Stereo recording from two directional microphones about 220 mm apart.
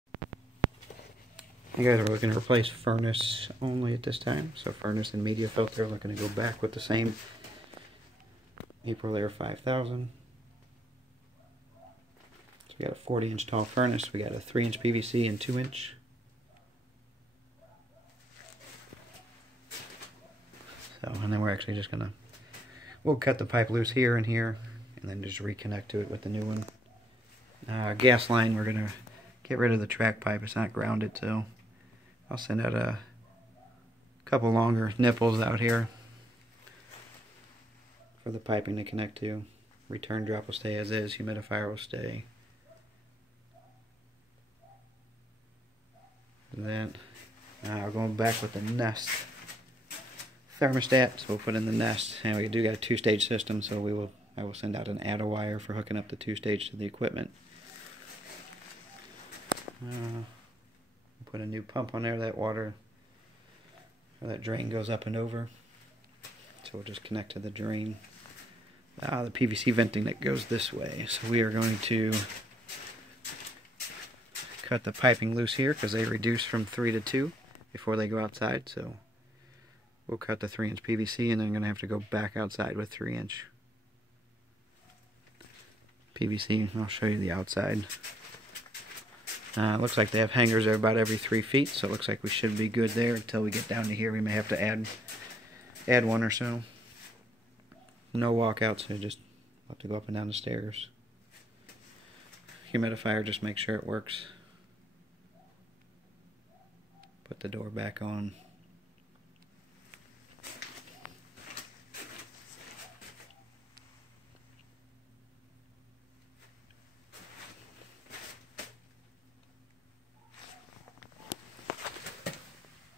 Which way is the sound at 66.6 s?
25° right (ahead or behind).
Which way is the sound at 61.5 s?
20° right (ahead or behind).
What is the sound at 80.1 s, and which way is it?
Speech, 15° right (ahead or behind).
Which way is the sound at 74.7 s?
25° right (ahead or behind).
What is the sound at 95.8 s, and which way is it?
Speech, 10° right (ahead or behind).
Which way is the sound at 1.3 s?
10° right (ahead or behind).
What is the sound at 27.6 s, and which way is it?
Speech, 25° right (ahead or behind).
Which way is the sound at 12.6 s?
25° right (ahead or behind).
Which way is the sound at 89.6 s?
25° right (ahead or behind).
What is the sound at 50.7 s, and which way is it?
Speech, 20° right (ahead or behind).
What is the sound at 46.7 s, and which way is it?
Speech, 20° right (ahead or behind).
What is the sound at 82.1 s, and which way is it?
Speech, 15° right (ahead or behind).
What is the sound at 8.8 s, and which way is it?
Speech, 25° right (ahead or behind).